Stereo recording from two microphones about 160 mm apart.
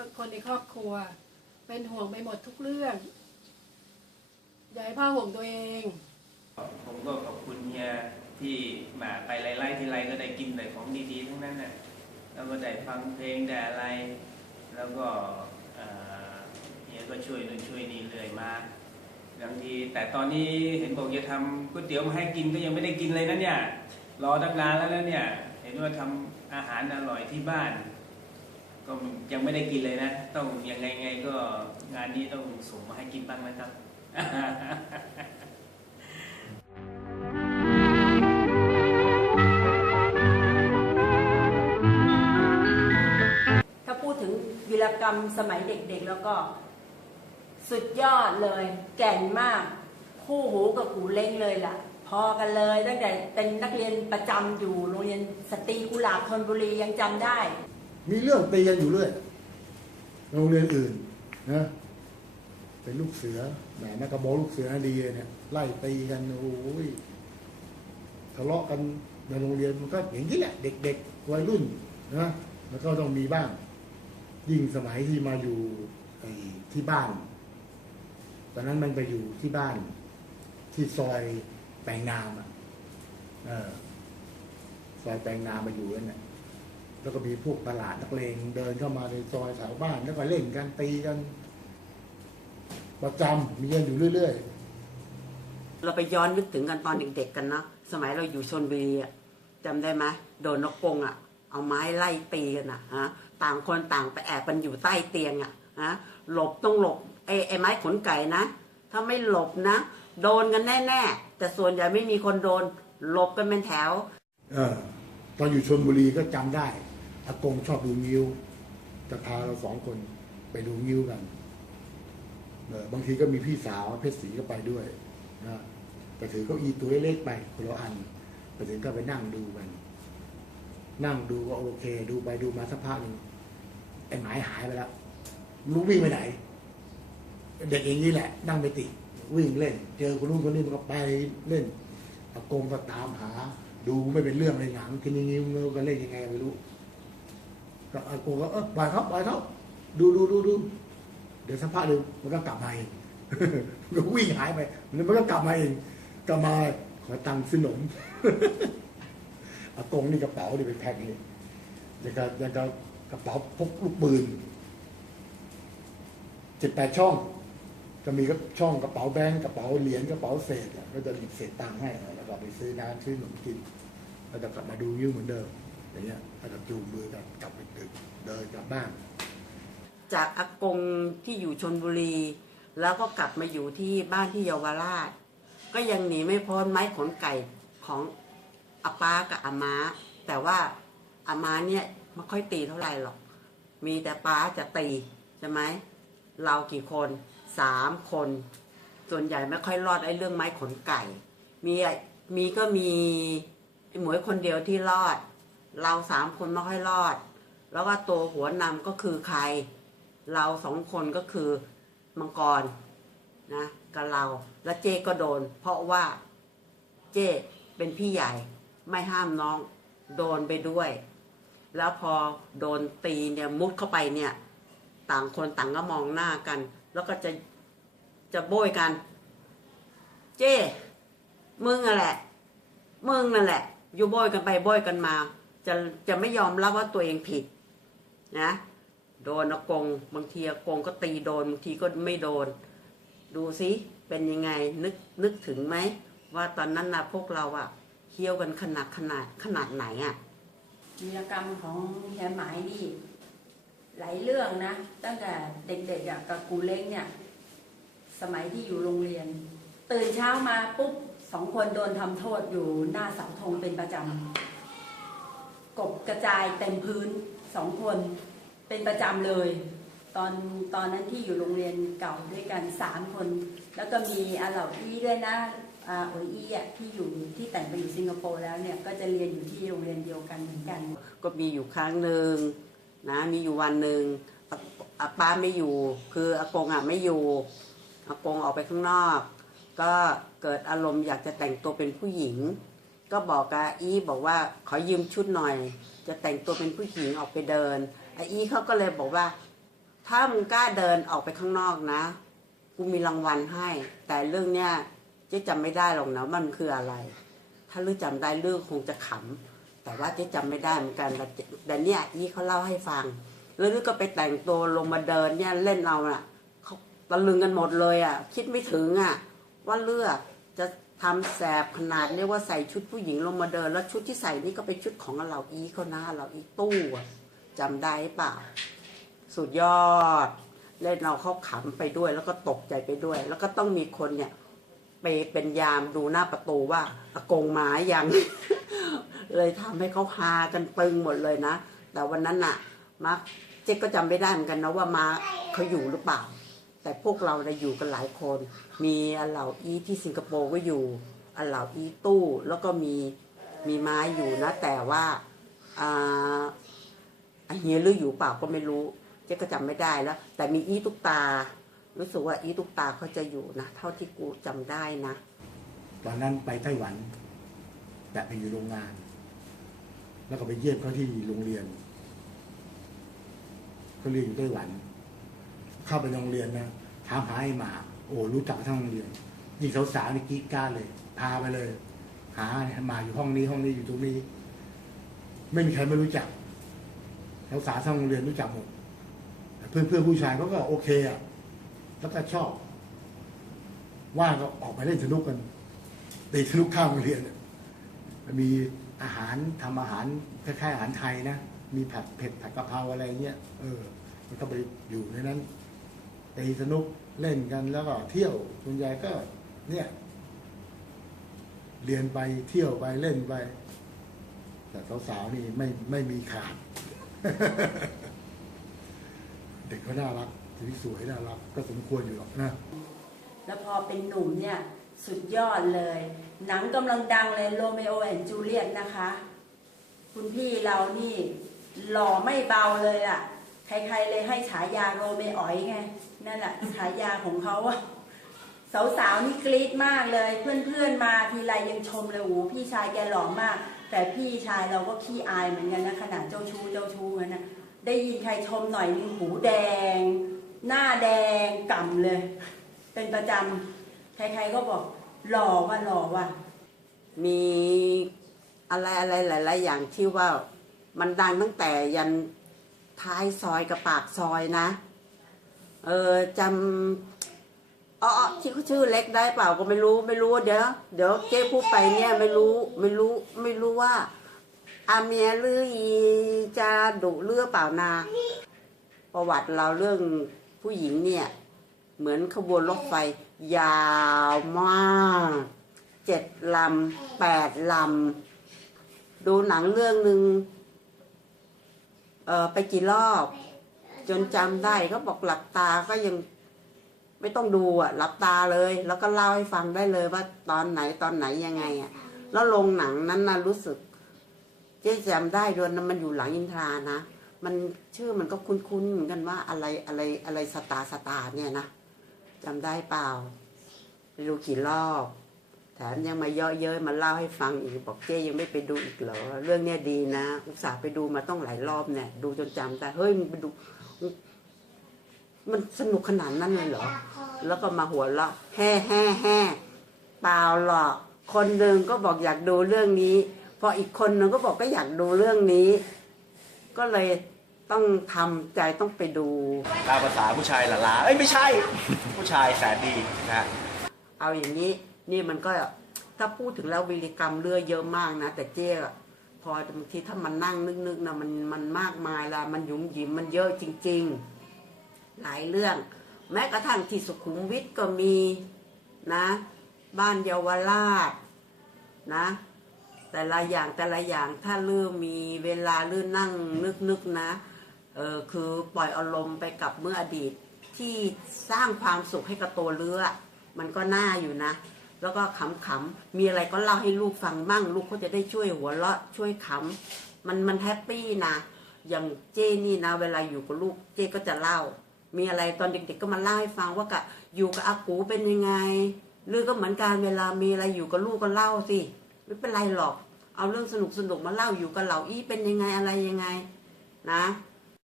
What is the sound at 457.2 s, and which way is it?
Mantra, 20° left (ahead or behind).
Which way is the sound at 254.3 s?
15° left (ahead or behind).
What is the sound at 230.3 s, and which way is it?
Speech, 5° left (ahead or behind).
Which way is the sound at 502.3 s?
15° left (ahead or behind).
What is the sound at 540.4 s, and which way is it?
Speech, 5° right (ahead or behind).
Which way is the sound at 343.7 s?
15° left (ahead or behind).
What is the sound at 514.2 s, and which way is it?
Speech, 20° left (ahead or behind).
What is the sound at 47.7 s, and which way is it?
Speech, 10° left (ahead or behind).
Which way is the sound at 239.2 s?
10° left (ahead or behind).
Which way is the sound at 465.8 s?
20° left (ahead or behind).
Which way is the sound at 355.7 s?
20° left (ahead or behind).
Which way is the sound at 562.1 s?
15° left (ahead or behind).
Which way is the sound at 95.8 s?
10° left (ahead or behind).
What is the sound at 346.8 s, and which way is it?
A woman's voice, 15° left (ahead or behind).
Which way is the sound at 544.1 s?
15° left (ahead or behind).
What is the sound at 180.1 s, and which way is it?
Speech, 15° left (ahead or behind).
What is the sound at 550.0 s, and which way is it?
A woman's voice, 15° left (ahead or behind).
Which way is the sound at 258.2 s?
15° left (ahead or behind).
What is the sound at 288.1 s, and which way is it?
Speech, 20° left (ahead or behind).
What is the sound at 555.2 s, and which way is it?
A woman's voice, 15° left (ahead or behind).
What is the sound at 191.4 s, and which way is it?
Speech, 10° left (ahead or behind).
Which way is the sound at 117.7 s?
15° right (ahead or behind).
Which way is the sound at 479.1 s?
15° left (ahead or behind).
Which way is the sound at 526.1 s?
15° left (ahead or behind).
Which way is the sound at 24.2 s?
10° right (ahead or behind).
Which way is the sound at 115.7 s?
15° right (ahead or behind).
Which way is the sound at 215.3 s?
10° left (ahead or behind).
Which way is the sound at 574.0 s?
10° left (ahead or behind).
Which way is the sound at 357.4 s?
20° left (ahead or behind).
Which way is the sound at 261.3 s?
15° left (ahead or behind).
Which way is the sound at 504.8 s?
15° left (ahead or behind).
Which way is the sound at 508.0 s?
15° left (ahead or behind).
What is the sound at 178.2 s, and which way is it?
Speech, 10° right (ahead or behind).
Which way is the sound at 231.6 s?
5° left (ahead or behind).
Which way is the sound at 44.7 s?
10° left (ahead or behind).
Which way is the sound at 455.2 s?
15° left (ahead or behind).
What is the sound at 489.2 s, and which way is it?
Speech, 20° left (ahead or behind).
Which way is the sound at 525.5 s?
15° left (ahead or behind).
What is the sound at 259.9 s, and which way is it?
Speech, 15° left (ahead or behind).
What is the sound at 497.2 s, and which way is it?
Speech, 15° left (ahead or behind).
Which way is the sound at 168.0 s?
15° right (ahead or behind).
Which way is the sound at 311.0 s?
20° left (ahead or behind).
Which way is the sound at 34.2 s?
5° right (ahead or behind).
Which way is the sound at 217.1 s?
15° left (ahead or behind).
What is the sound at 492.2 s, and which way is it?
Speech, 15° left (ahead or behind).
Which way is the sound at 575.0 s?
15° left (ahead or behind).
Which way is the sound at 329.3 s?
20° left (ahead or behind).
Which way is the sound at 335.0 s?
15° left (ahead or behind).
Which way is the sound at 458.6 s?
15° left (ahead or behind).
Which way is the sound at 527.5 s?
15° left (ahead or behind).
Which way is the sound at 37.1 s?
5° left (ahead or behind).